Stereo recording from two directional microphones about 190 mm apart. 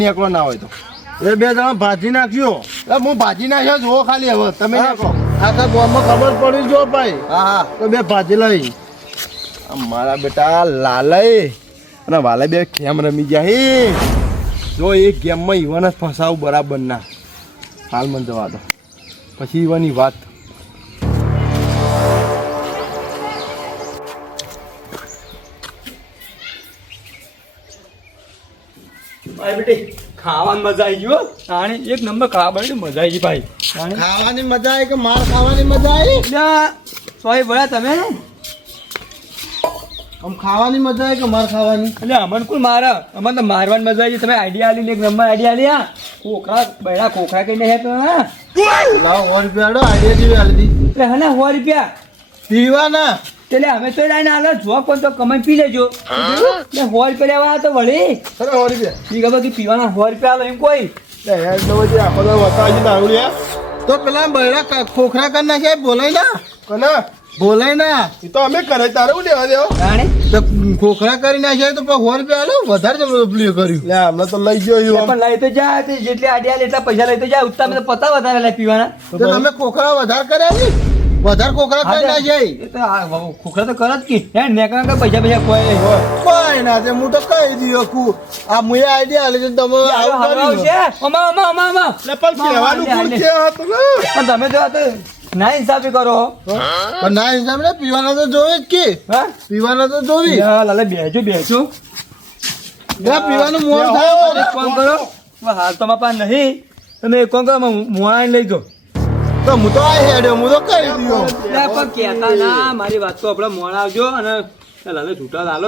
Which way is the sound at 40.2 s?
15° right (ahead or behind).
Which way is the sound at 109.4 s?
Centre (ahead or behind).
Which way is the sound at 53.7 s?
35° right (ahead or behind).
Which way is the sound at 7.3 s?
25° right (ahead or behind).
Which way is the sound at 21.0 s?
Centre (ahead or behind).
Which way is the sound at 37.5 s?
15° left (ahead or behind).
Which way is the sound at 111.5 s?
15° right (ahead or behind).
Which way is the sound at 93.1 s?
10° left (ahead or behind).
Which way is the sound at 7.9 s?
5° left (ahead or behind).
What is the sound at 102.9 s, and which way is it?
A man's voice, 5° right (ahead or behind).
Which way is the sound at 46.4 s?
25° right (ahead or behind).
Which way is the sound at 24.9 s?
5° left (ahead or behind).